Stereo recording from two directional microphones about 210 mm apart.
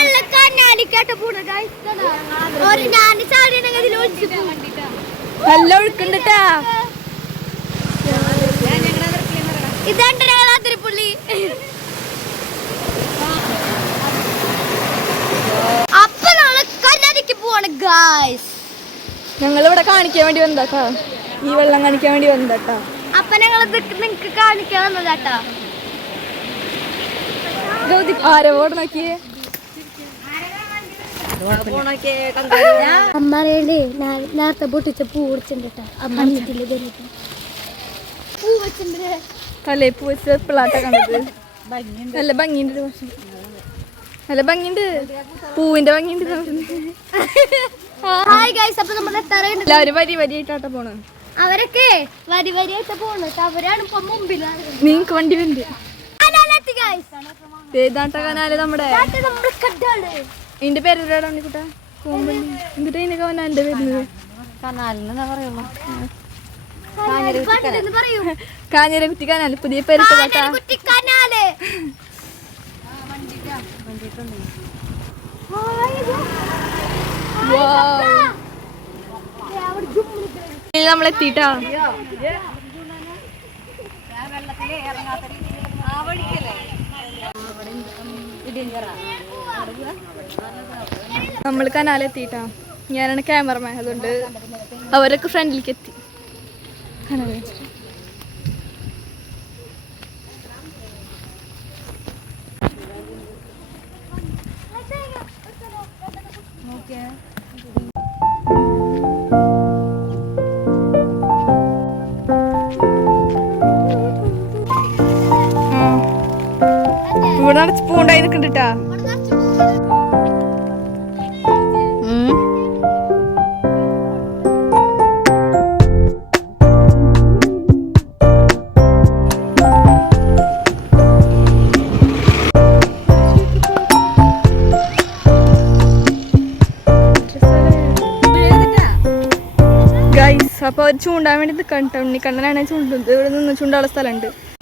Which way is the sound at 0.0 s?
50° right (ahead or behind).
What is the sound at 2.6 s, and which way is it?
Speech, 65° right (ahead or behind).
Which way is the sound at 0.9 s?
10° right (ahead or behind).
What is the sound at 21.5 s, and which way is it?
Speech, 30° right (ahead or behind).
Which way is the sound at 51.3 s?
45° right (ahead or behind).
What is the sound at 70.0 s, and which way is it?
Speech, 70° left (ahead or behind).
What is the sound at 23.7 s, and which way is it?
Speech, 5° right (ahead or behind).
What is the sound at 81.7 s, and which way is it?
A woman's voice, 40° right (ahead or behind).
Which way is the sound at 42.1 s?
15° left (ahead or behind).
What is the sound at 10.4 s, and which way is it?
Speech, 35° right (ahead or behind).